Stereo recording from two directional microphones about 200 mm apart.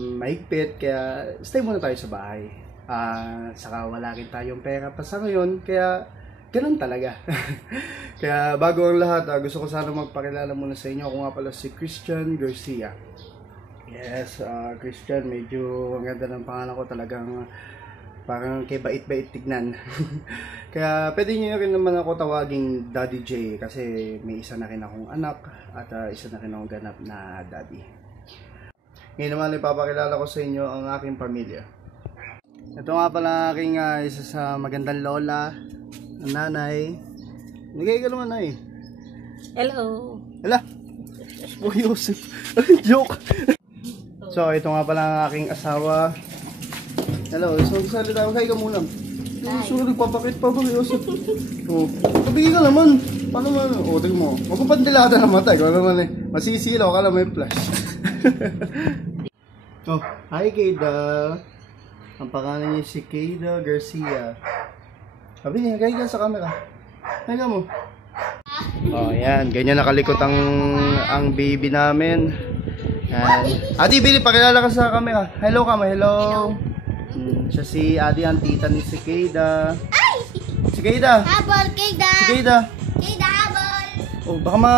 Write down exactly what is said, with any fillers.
mahigpit, kaya stay muna tayo sa bahay. Uh, saka wala rin tayong pera pa sa ngayon, kaya ganun talaga. Kaya bago ang lahat, uh, gusto ko sana magpakilala muna sa inyo. Ako nga pala si Christian Garcia. Yes, uh, Christian, medyo ang ganda ng pangalan ko, talagang parang kay bait-bait tignan. Kaya pwede nyo rin naman ako tawaging Daddy J, kasi may isa na rin akong anak at uh, isa na rin akong ganap na daddy. Ngayon naman ipapakilala ko sa inyo ang aking pamilya. Ito nga pala aking uh, isa sa magandang lola, nanay. Nagay ka naman, ay. Hello. Hala. Oh, Yusuf. Joke. So, ito nga pala ang aking asawa. Hello. So, salita ko. Kaya ka muna. So, nagpapakit pa ba, Yusuf? Oh, tabigin ka naman. Paano man? O, tingin mo. Magpapandilata na mata. Kung naman eh. Masisilaw ka lang, may flash. Oh, hi Kayda. Ang pangalan niya si Kayda Garcia. Sabi niya, kaya ka sa camera. Kaya mo. Oh, yan. Ganyan nakalikot ang ang baby namin. Yan. Adi, Billy, pakilala ka sa camera. Hello ka mo, hello. Hmm, siya si Adi, ang tita ni si Kayda. Si Kayda. Habol, Kayda. Si Kayda. Kayda, habol. Oh, baka ma...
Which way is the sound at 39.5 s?
20° right (ahead or behind).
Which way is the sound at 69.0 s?
Centre (ahead or behind).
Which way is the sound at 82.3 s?
5° left (ahead or behind).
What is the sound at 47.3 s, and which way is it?
Speech, 20° left (ahead or behind).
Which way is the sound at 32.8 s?
5° right (ahead or behind).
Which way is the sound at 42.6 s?
10° left (ahead or behind).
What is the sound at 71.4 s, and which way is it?
Mantra, 5° left (ahead or behind).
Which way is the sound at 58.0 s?
10° left (ahead or behind).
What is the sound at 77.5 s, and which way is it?
A man's voice, centre (ahead or behind).